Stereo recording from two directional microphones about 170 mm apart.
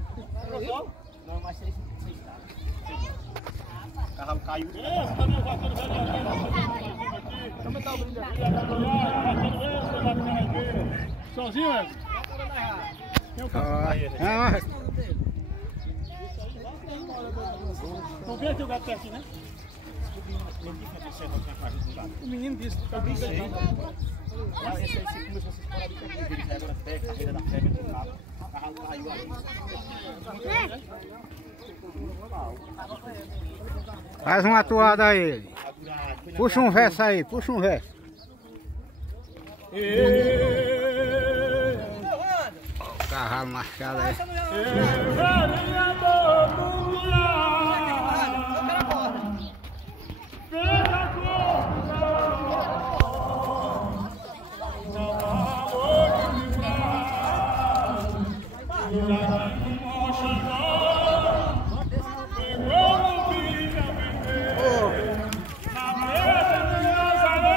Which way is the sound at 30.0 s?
30° right (ahead or behind).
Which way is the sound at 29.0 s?
20° right (ahead or behind).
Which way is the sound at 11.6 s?
40° left (ahead or behind).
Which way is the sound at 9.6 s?
45° left (ahead or behind).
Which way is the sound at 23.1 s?
35° right (ahead or behind).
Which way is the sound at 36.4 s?
25° left (ahead or behind).